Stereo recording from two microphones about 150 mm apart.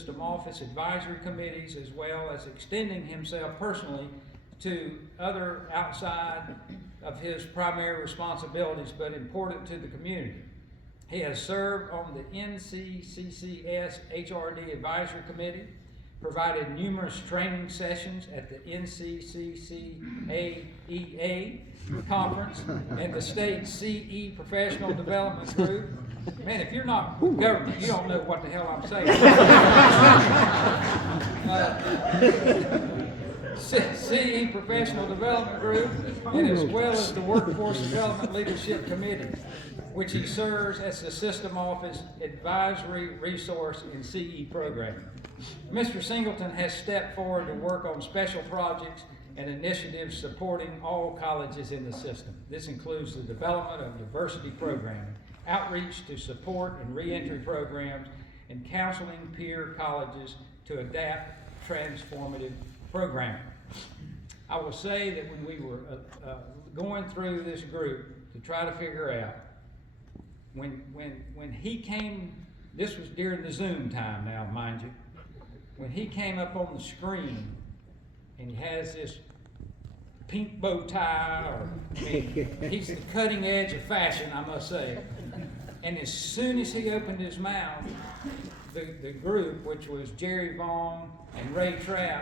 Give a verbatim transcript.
office advisory committees, as well as extending himself personally to other outside of his primary responsibilities, but important to the community. He has served on the N C C C S H R D Advisory Committee, provided numerous training sessions at the N C C C A E A conference and the state C E Professional Development Group. Man, if you're not government, you don't know what the hell I'm saying. uh, C E Professional Development Group, and as well as the Workforce Development Leadership Committee, which he serves as the System Office Advisory Resource in C E program. Mister Singleton has stepped forward to work on special projects and initiatives supporting all colleges in the system. This includes the development of diversity programming, outreach to support and reentry programs, and counseling peer colleges to adapt transformative programming. I will say that when we were uh, uh, going through this group to try to figure out, when, when, when he came, this was during the Zoom time now, mind you, when he came up on the screen and he has this pink bow tie, or I mean, he's the cutting edge of fashion, I must say. And as soon as he opened his mouth, the, the group, which was Jerry Vaughn and Ray Trapp,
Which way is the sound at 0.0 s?
30° left (ahead or behind).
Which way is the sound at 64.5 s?
40° left (ahead or behind).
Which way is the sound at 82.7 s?
30° left (ahead or behind).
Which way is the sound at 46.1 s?
30° left (ahead or behind).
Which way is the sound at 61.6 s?
45° left (ahead or behind).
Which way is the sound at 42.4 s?
30° left (ahead or behind).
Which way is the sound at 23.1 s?
30° left (ahead or behind).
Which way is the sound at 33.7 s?
30° left (ahead or behind).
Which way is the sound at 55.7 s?
30° left (ahead or behind).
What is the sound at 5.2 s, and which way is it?
A man's voice, 30° left (ahead or behind).